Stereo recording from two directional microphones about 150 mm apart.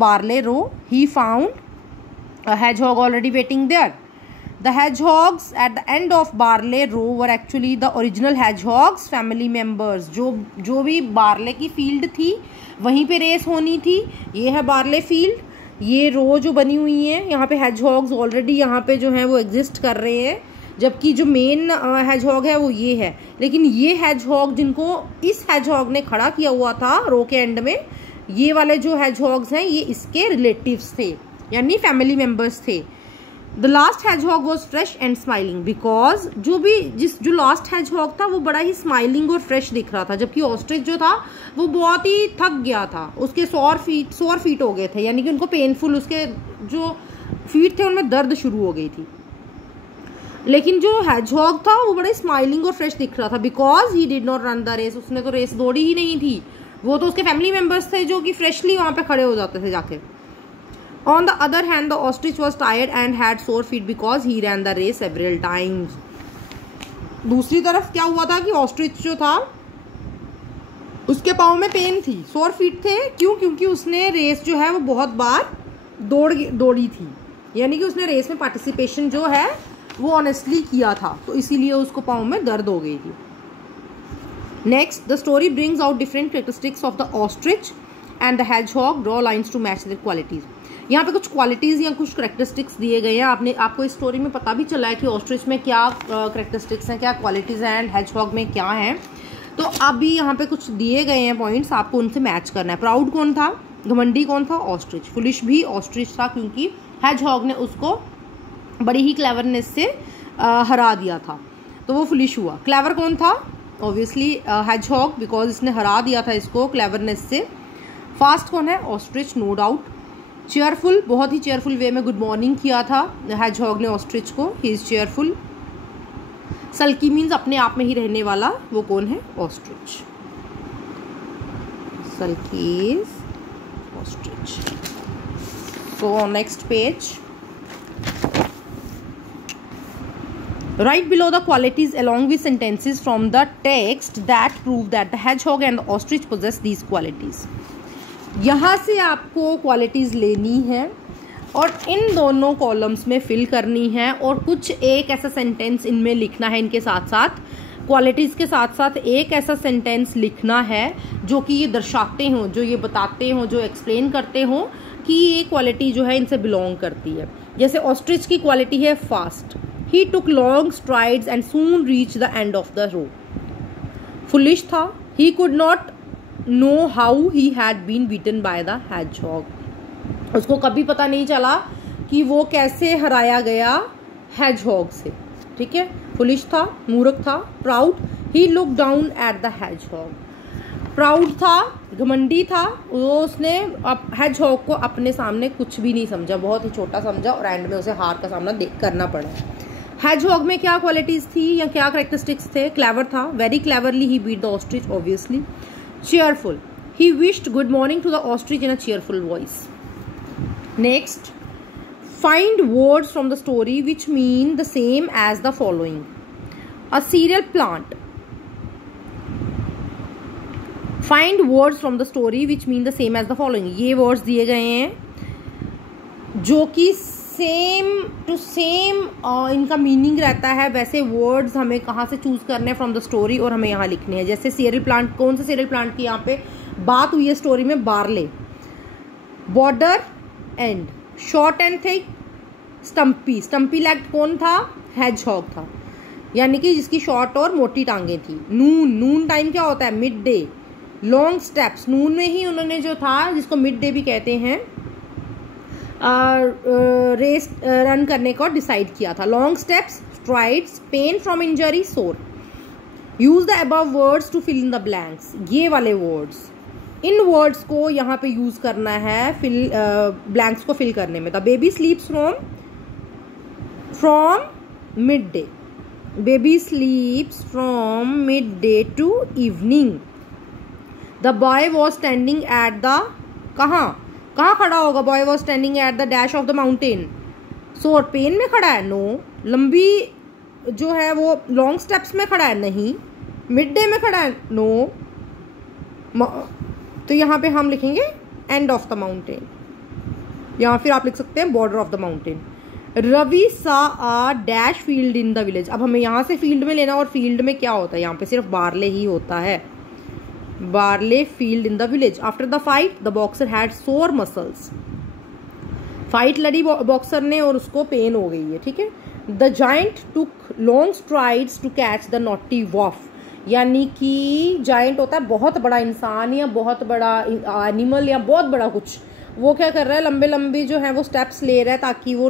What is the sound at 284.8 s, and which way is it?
A woman's voice, 15° left (ahead or behind).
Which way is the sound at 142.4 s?
10° left (ahead or behind).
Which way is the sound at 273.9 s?
20° left (ahead or behind).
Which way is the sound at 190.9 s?
15° left (ahead or behind).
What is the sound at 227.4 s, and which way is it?
Child singing, 20° left (ahead or behind).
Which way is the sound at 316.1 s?
15° left (ahead or behind).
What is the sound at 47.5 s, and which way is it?
A woman's voice, 15° left (ahead or behind).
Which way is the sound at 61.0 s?
20° left (ahead or behind).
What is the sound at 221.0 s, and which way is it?
A woman's voice, 10° left (ahead or behind).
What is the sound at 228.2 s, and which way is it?
A woman's voice, 20° left (ahead or behind).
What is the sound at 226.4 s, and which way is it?
A woman's voice, 15° left (ahead or behind).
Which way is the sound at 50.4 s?
15° left (ahead or behind).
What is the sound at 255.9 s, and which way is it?
A woman's voice, 15° left (ahead or behind).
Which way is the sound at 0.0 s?
20° left (ahead or behind).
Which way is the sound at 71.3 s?
20° left (ahead or behind).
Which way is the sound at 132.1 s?
20° left (ahead or behind).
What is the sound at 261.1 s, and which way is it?
A woman's voice, 15° left (ahead or behind).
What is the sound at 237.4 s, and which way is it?
A woman's voice, 15° left (ahead or behind).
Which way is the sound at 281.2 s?
15° left (ahead or behind).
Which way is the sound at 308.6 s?
15° left (ahead or behind).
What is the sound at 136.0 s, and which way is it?
Speech, 20° left (ahead or behind).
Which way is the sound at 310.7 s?
15° left (ahead or behind).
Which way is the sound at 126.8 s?
15° left (ahead or behind).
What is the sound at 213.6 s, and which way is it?
A woman's voice, 15° left (ahead or behind).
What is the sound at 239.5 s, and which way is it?
A woman's voice, 15° left (ahead or behind).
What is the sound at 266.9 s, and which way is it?
A woman's voice, 20° left (ahead or behind).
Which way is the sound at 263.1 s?
15° left (ahead or behind).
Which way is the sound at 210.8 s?
20° left (ahead or behind).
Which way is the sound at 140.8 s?
15° left (ahead or behind).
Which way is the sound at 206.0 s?
15° left (ahead or behind).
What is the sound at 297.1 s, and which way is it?
A woman's voice, 15° left (ahead or behind).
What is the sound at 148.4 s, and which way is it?
A woman's voice, 25° left (ahead or behind).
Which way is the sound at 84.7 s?
20° left (ahead or behind).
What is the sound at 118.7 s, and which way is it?
Speech, 10° left (ahead or behind).